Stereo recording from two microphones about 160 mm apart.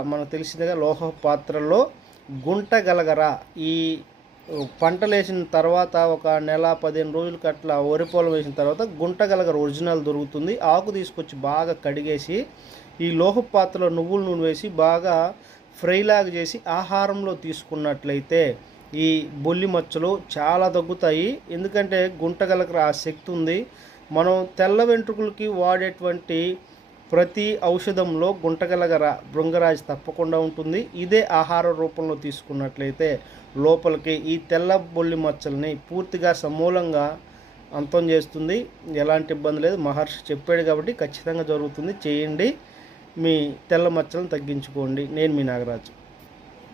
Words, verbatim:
మనకు తెలిసిందిగా లోహ పాత్రలో గుంట గలగరా. ఈ పంటలు వేసిన తర్వాత ఒక నెల పదిహేను రోజులకి అట్లా వరి పొలం వేసిన తర్వాత గుంట గలగర ఒరిజినల్ దొరుకుతుంది. ఆకు తీసుకొచ్చి బాగా కడిగేసి ఈ లోహ పాత్రలో నువ్వుల నూనె వేసి బాగా ఫ్రైలాగా చేసి ఆహారంలో తీసుకున్నట్లయితే ఈ బొల్లి మచ్చలు చాలా తగ్గుతాయి. ఎందుకంటే గుంట గలగర ఆ శక్తి ఉంది. మనం తెల్ల వెంట్రుకలకి వాడేటువంటి ప్రతి ఔషధంలో గుంటగలగర భృంగరాజు తప్పకుండా ఉంటుంది. ఇదే ఆహార రూపంలో తీసుకున్నట్లయితే లోపలికి ఈ తెల్ల బొల్లి మచ్చల్ని పూర్తిగా సమూలంగా అంతం చేస్తుంది. ఎలాంటి ఇబ్బంది లేదు, మహర్షి చెప్పాడు కాబట్టి ఖచ్చితంగా జరుగుతుంది. చేయండి, మీ తెల్ల మచ్చలను తగ్గించుకోండి. నేను మీ నాగరాజు.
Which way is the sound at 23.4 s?
15° left (ahead or behind).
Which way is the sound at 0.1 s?
15° left (ahead or behind).